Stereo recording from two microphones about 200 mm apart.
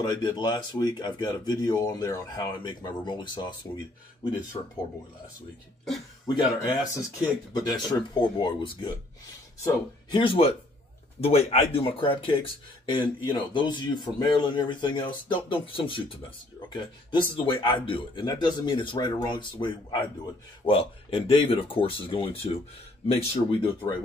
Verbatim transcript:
What I did last week, I've got a video on there on how I make my vermouth sauce. When we we did shrimp poor boy last week. We got our asses kicked, but that shrimp poor boy was good. So here's what the way I do my crab cakes, and you know, those of you from Maryland and everything else, don't don't some shoot the messenger, okay? This is the way I do it, and that doesn't mean it's right or wrong. It's the way I do it. Well, and David, of course, is going to make sure we do it the right way.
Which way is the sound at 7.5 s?
20° left (ahead or behind).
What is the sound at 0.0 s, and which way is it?
Speech, 20° left (ahead or behind).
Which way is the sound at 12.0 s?
25° left (ahead or behind).